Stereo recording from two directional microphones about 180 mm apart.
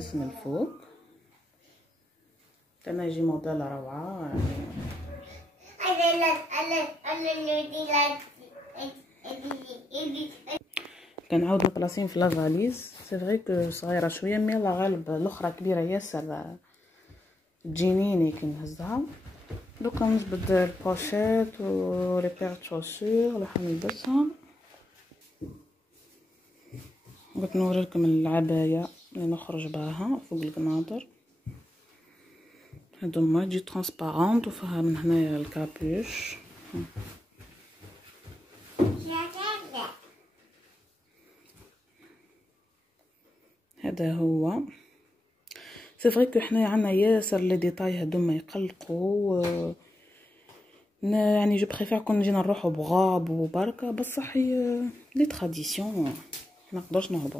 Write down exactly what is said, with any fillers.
من الفوق تنجي موديل روعه يعني. كنعاود نبلاصيهم في لافاليز. سي فري كو صغيره شويه مي الله غالب الاخرى كبيره ياسر تجينيني كي نهزها. دوكا نجبد البوشيت و لي بير تشوسور اللي حنلبسهم. قلت نوريلكم العبايه اللي نخرج بها فوق القناطر. هادو هما تجي ترانسبارونت وفيها من هنايا الكابوش. هذا هو. سي فري كو حنايا عندنا ياسر لي ديتاي هادوما يقلقوا يعني. جو بريفير كون نجينا نروحو بغاب وبركه بصح لي تراديسيون ما نقدرش نهضروا.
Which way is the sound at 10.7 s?
Centre (ahead or behind).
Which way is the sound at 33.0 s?
Centre (ahead or behind).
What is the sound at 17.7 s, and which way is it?
Speech, 10° left (ahead or behind).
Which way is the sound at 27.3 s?
Centre (ahead or behind).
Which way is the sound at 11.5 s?
20° left (ahead or behind).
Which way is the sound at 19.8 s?
15° left (ahead or behind).